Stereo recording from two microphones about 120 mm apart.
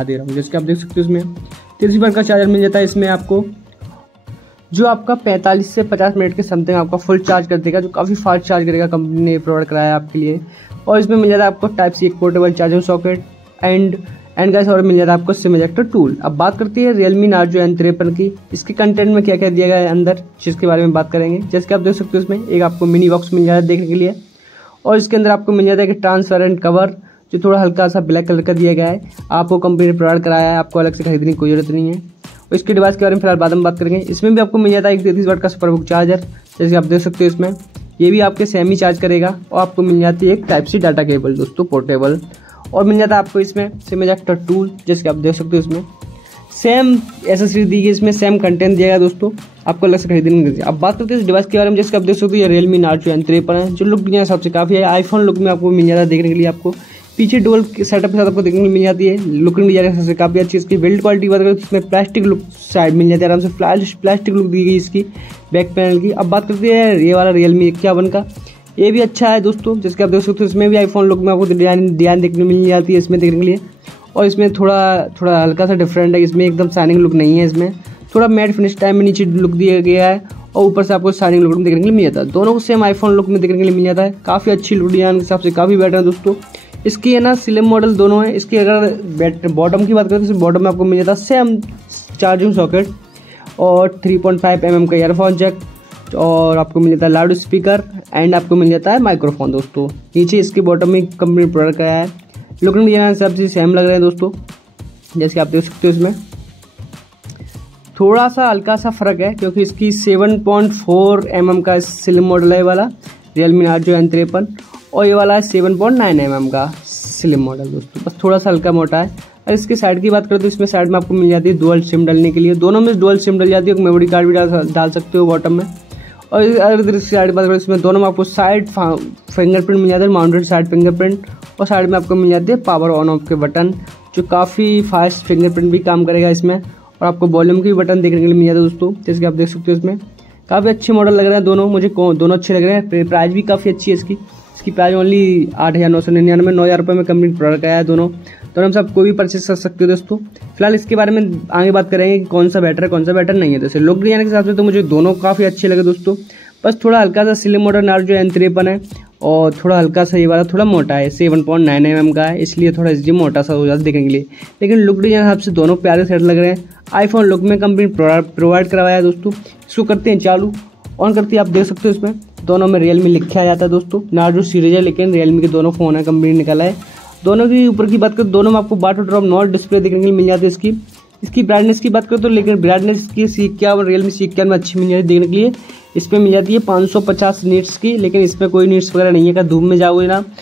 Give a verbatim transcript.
दे रहा हूँ। जैसे कि आप देख सकते हो इसमें तीस वाट का चार्जर मिल जाता है इसमें आपको, जो आपका पैंतालीस से पचास मिनट के समथिंग आपका फुल चार्ज कर देगा, जो काफ़ी फास्ट चार्ज करेगा। कंपनी ने प्रोवाइड कराया आपके लिए। और इसमें मिल जाता है आपको टाइप सी एक portable charging socket and and guys और मिल जाता है आपको सिम इजेक्टर टूल। अब बात करती है रियलमी नार्जो एन तिरपन की। इसके कंटेंट में क्या क्या दिया गया है अंदर, जिसके बारे में बात करेंगे। जैसे कि आप देख सकते हो इसमें एक आपको मिनी बॉक्स मिल जाता है देखने के लिए, और इसके अंदर आपको मिल जाता है कि ट्रांसपेरेंट कवर, जो थोड़ा हल्का सा ब्लैक कलर का दिया गया है। आपको कंपनी ने प्रोवाइड कराया है, आपको अलग से खरीदने की कोई जरूरत नहीं है। और इसके डिवाइस के बारे में फिलहाल बाद में बात करेंगे। इसमें भी आपको मिल जाता है एक तैंतीस वाट का सुपरबुक चार्जर, जैसे आप देख सकते हो इसमें ये भी आपके सेमी चार्ज करेगा। और आपको मिल जाती है एक टाइप सी डाटा केबल दोस्तों पोर्टेबल, और मिल जाता है आपको इसमें सिम इजेक्टर टूल, जैसे आप देख सकते हो इसमें सेम एसेसरी दी गई, इसमें सेम कंटेंट दिया गया दोस्तों, आपको अलग से खरीदने की। अब बात करते हैं इस डिवाइस के बारे में। जैसे आप देख सकते हो ये रियलमी नार्जो एन तिरपन है, जो लुक डिजाइन सबसे काफ़ी है आईफोन लुक में आपको मिल जाता है देखने के लिए। आपको पीछे डुअल सेटअप के साथ आपको देखने को मिल जाती है। लुकिंग डिजाइन सबसे काफ़ी अच्छी। इसकी बिल्ड क्वालिटी बात करें तो इसमें प्लास्टिक लुक साइड मिल जाती है, आराम से फ्लैश प्लास्टिक लुक दी गई इसकी बैक पैनल की। अब बात करते हैं ये वाला रियलमी इक्यावन का, ये भी अच्छा है दोस्तों। जैसे आप देख सकते हो इसमें भी आईफोन लुक में आपको डिजाइन डिजाइन देखने को मिल जाती है इसमें देखने के लिए। और इसमें थोड़ा थोड़ा हल्का सा डिफरेंट है, इसमें एकदम शाइनिंग लुक नहीं है, इसमें थोड़ा मैट फिनिश टाइम में नीचे लुक दिया गया है, और ऊपर से आपको शाइनिंग लुक में देखने के लिए मिल जाता है। दोनों को सेम आईफोन लुक में देखने के लिए मिल जाता है। काफ़ी अच्छी लुक डिजाइन के हिसाब से काफ़ी बेटर है दोस्तों। इसकी है ना स्लिम मॉडल दोनों है। इसकी अगर बॉटम की बात करें तो बॉटम में आपको मिल जाता है सेम चार्जिंग सॉकेट और three point five M M का ईयरफोन जैक, और आपको मिल जाता है लाउड स्पीकर एंड आपको मिल जाता है माइक्रोफोन दोस्तों। नीचे इसके बॉटम में कंपनी प्रोडक्ट कराया है। लुकिंग डिजाइन सब चीज़ सेम लग रहे हैं दोस्तों, जैसे आप देख सकते हो इसमें थोड़ा सा हल्का सा फर्क है, क्योंकि इसकी seven point four M M का स्लिम मॉडल है वाला रियलमी नार्जो एन तिरपन, और ये वाला है seven point nine M M का स्लिम मॉडल दोस्तों, बस थोड़ा सा हल्का मोटा है। और इसके साइड की बात करें तो इसमें साइड में आपको मिल जाती है डुअल सिम डालने के लिए। दोनों में डुअल सिम डल जाती है, मेमोरी कार्ड भी डाल डाल सकते हो बॉटम में। और अगर इसकी साइड की बात करें इसमें दोनों में आपको साइड फिंगरप्रिंट मिल जाता है, माउंटेड साइड फिंगरप्रिंट, और साइड में आपको मिल जाती है पावर ऑन ऑफ के बटन, जो काफ़ी फास्ट फिंगरप्रिंट भी काम करेगा इसमें। और आपको वॉल्यूम की भी बटन देखने के लिए मिल जाता है दोस्तों, जैसे कि आप देख सकते हो इसमें काफ़ी अच्छे मॉडल लग रहे हैं दोनों, मुझे दोनों अच्छे लग रहे हैं। प्राइस भी काफ़ी अच्छी है इसकी। इसकी प्राइस ओनली आठ हज़ार नौ सौ निन्यानवे नौ हज़ार रुपये में कंप्लीट प्रोडक्ट आया है दोनों। दोनों में से आप कोई भी परचेस कर सकते हो दोस्तों। फिलहाल इसके बारे में आगे बात करेंगे कि कौन सा बेटर है कौन सा बेटर नहीं है। जैसे लुक डिजाइन के हिसाब से तो मुझे दोनों काफ़ी अच्छे लगे दोस्तों, बस थोड़ा हल्का सा स्लिम मॉडल नार्जो एन तिरपन है, और थोड़ा हल्का सा ये वाला थोड़ा मोटा है, seven point nine M M का है, इसलिए थोड़ा इसलिए मोटा सा हो जाता है देखने के लिए। लेकिन लुक डिजाइन हिसाब से दोनों प्यारे सेट लग रहे हैं। आईफोन लुक में कंपनी प्रोवाइड करवाया है दोस्तों। इसको करते हैं चालू, ऑन करते हैं, आप देख सकते हो इसमें दोनों में रियलमी लिखा जाता है दोस्तों। नार्जो सीरीज है लेकिन रियलमी के दोनों फ़ोन है, कंपनी ने निकाला है। दोनों की ऊपर की बात करें दोनों में आपको वाटर ड्रॉप नॉट डिस्प्ले देखने के लिए मिल जाती है इसकी। इसकी ब्राइटनेस की बात करें तो लेकिन ब्राइटनेस की सी इक्यावन रियलमी सी इक्यावन में अच्छी मिल जाती है देखने के लिए। इसमें मिल जाती है पाँच सौ पचास नीट्स की, लेकिन इसमें कोई नीट्स वगैरह नहीं है। अगर धूप में जाओगे ना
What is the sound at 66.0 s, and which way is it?
Speech, 20° right (ahead or behind).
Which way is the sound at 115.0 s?
20° right (ahead or behind).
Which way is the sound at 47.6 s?
15° right (ahead or behind).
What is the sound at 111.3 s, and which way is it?
Speech, 25° right (ahead or behind).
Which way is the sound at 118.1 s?
15° right (ahead or behind).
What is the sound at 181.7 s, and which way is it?
Speech, 20° right (ahead or behind).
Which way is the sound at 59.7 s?
15° right (ahead or behind).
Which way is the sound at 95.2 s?
20° right (ahead or behind).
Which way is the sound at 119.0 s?
20° right (ahead or behind).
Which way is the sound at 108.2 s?
20° right (ahead or behind).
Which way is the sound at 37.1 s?
Centre (ahead or behind).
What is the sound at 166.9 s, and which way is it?
Speech, 20° right (ahead or behind).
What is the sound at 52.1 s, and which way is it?
Speech, 85° right.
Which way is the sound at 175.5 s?
10° right (ahead or behind).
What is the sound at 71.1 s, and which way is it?
Speech, 25° right (ahead or behind).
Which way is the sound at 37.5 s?
20° right (ahead or behind).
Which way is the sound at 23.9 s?
20° right (ahead or behind).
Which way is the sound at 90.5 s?
25° right (ahead or behind).